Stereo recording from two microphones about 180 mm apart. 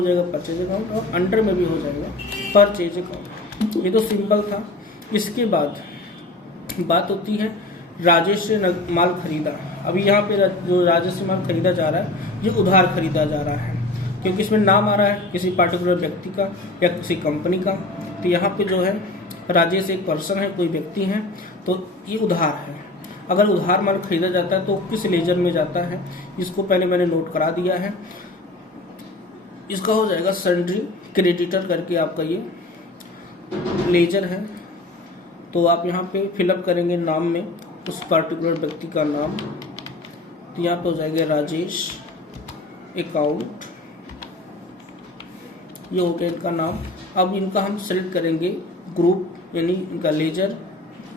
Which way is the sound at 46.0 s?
50° left (ahead or behind).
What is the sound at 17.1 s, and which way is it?
A man's voice, 50° left (ahead or behind).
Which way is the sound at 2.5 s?
50° left (ahead or behind).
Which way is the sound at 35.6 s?
50° left (ahead or behind).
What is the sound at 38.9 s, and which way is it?
Speech, 45° left (ahead or behind).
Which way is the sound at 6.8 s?
50° left (ahead or behind).